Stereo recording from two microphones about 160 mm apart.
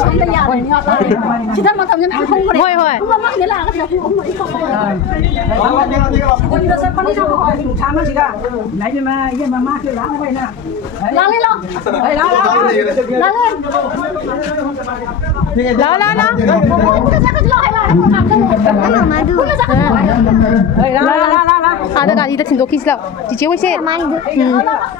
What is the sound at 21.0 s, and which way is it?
A woman's voice, 20° left (ahead or behind).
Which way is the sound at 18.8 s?
55° left (ahead or behind).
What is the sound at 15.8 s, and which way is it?
A woman's voice, 30° left (ahead or behind).